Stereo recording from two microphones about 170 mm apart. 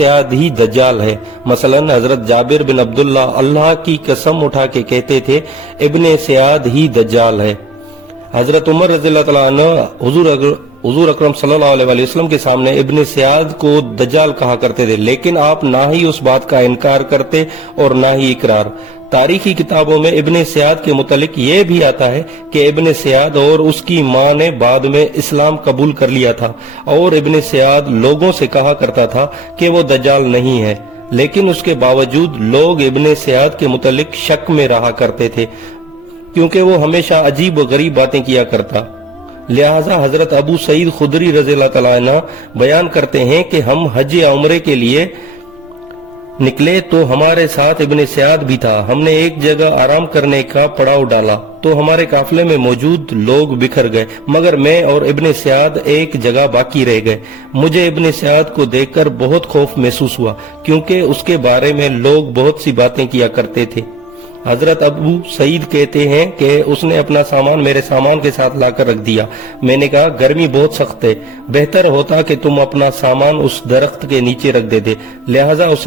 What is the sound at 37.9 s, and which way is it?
A man's voice, 50° right (ahead or behind).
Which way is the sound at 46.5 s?
55° right (ahead or behind).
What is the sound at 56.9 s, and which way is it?
Speech, 50° right (ahead or behind).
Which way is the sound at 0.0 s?
35° right (ahead or behind).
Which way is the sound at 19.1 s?
40° right (ahead or behind).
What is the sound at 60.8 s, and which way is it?
Speech, 55° right (ahead or behind).